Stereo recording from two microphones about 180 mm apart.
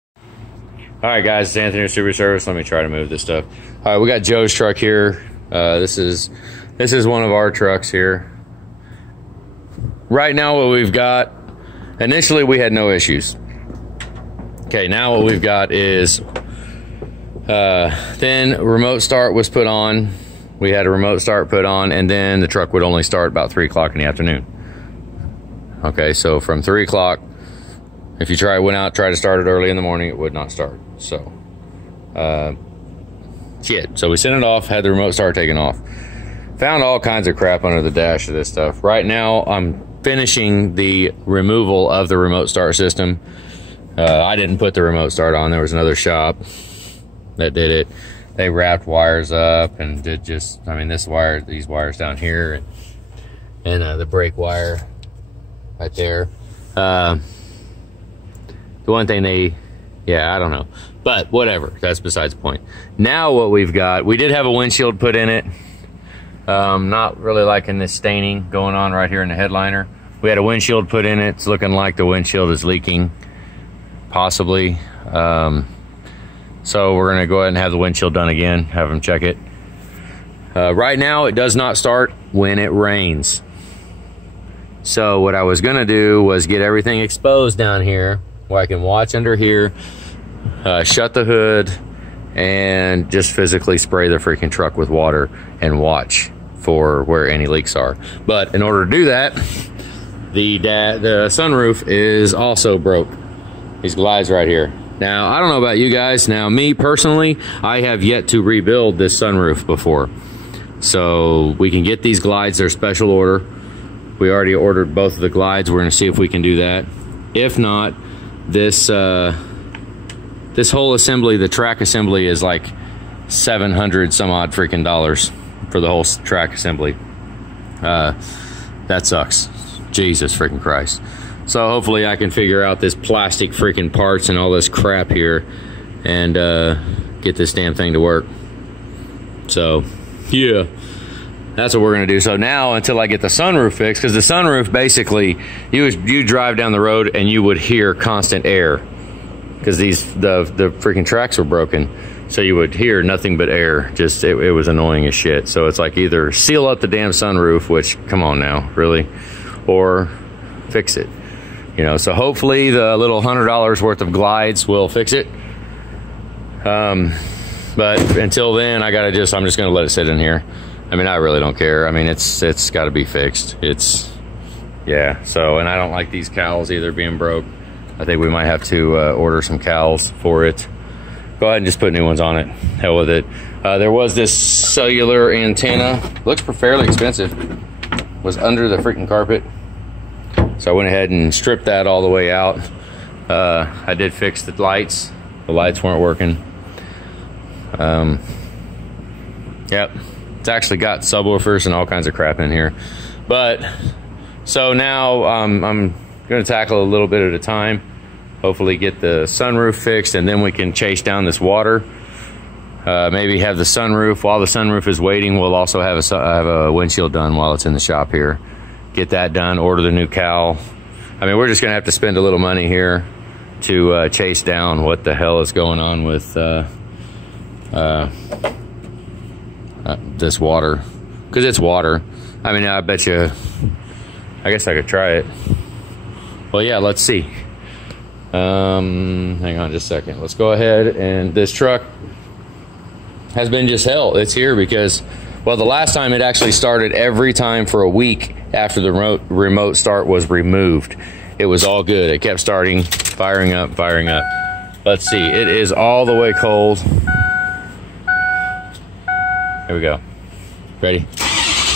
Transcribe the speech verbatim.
All right, guys, it's Anthony with Super Service. Let me try to move this stuff. All right, we got Joe's truck here. Uh, this is this is one of our trucks here. Right now, what we've got, initially we had no issues. Okay, now what we've got is uh, then remote start was put on. We had a remote start put on, and then the truck would only start about three o'clock in the afternoon. Okay, so from three o'clock, if you try went out, try to start it early in the morning, it would not start. So, uh, shit. So we sent it off, had the remote start taken off. Found all kinds of crap under the dash of this stuff. Right now, I'm finishing the removal of the remote start system. Uh, I didn't put the remote start on. There was another shop that did it. They wrapped wires up and did just, I mean, this wire, these wires down here, and, and uh, the brake wire right there. Uh, the one thing they, yeah, I don't know. But whatever, that's besides the point. Now what we've got, we did have a windshield put in it. Um, not really liking this staining going on right here in the headliner. We had a windshield put in it. It's looking like the windshield is leaking, possibly. Um, so we're gonna go ahead and have the windshield done again, have them check it. Uh, right now, it does not start when it rains. So what I was gonna do was get everything exposed down here where I can watch under here, uh, shut the hood, and just physically spray the freaking truck with water and watch for where any leaks are. But in order to do that, the, da the sunroof is also broke. These glides right here. Now, I don't know about you guys. Now, me personally, I have yet to rebuild this sunroof before. So we can get these glides, they're special order. We already ordered both of the glides. We're gonna see if we can do that. If not, this uh, this whole assembly, the track assembly, is like seven hundred some odd freaking dollars for the whole track assembly. Uh, that sucks. Jesus freaking Christ. So hopefully I can figure out this plastic freaking parts and all this crap here and uh, get this damn thing to work. So yeah, that's what we're gonna do. So now, until I get the sunroof fixed, because the sunroof, basically, you you drive down the road and you would hear constant air, because these the the freaking tracks were broken. So you would hear nothing but air. Just it, it was annoying as shit. So it's like, either seal up the damn sunroof, which, come on now, really, or fix it. You know, so hopefully the little hundred dollars worth of glides will fix it. Um, but until then, I gotta just, I'm just gonna let it sit in here. I mean, I really don't care. I mean, it's it's gotta be fixed. It's, yeah, so, and I don't like these cowls either being broke. I think we might have to uh, order some cowls for it. Go ahead and just put new ones on it. Hell with it. Uh, there was this cellular antenna. Looks fairly expensive. Was under the freaking carpet. So I went ahead and stripped that all the way out. Uh, I did fix the lights. The lights weren't working. Um, yep. It's actually got subwoofers and all kinds of crap in here. But, so now um, I'm gonna tackle a little bit at a time. Hopefully get the sunroof fixed, and then we can chase down this water. Uh, maybe have the sunroof, while the sunroof is waiting, we'll also have a, have a windshield done while it's in the shop here. Get that done, order the new cowl. I mean, we're just gonna have to spend a little money here to uh, chase down what the hell is going on with uh, uh, uh, this water. Because it's water. I mean, I bet you, I guess I could try it. Well, yeah, let's see. Um, hang on just a second. Let's go ahead, and this truck has been just hell. It's here because, well, the last time it actually started every time for a week after the remote, remote start was removed. It was all good. It kept starting, firing up, firing up. Let's see. It is all the way cold. Here we go. Ready?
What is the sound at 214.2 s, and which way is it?
Speech, 10° left (ahead or behind).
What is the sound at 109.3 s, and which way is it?
Speech, 25° left (ahead or behind).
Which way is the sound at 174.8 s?
15° left (ahead or behind).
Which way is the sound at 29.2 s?
15° left (ahead or behind).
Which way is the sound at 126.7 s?
75° left (ahead or behind).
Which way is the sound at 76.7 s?
20° left (ahead or behind).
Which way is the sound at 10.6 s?
30° left (ahead or behind).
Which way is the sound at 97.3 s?
20° left (ahead or behind).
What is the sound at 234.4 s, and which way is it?
Speech, 10° left (ahead or behind).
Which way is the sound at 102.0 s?
20° left (ahead or behind).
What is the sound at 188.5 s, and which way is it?
Speech, 5° right (ahead or behind).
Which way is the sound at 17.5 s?
35° left (ahead or behind).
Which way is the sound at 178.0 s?
10° left (ahead or behind).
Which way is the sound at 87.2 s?
40° left (ahead or behind).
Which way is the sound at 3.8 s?
20° right (ahead or behind).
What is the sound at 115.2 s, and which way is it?
Speech, 25° left (ahead or behind).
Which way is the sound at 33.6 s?
25° left (ahead or behind).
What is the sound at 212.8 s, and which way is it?
Speech, 20° left (ahead or behind).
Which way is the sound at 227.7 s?
35° left (ahead or behind).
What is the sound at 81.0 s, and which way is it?
Speech, 25° left (ahead or behind).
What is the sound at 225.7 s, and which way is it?
Speech, 40° left (ahead or behind).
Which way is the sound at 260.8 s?
40° right (ahead or behind).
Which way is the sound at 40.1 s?
25° left (ahead or behind).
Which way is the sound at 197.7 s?
20° left (ahead or behind).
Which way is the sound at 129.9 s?
30° left (ahead or behind).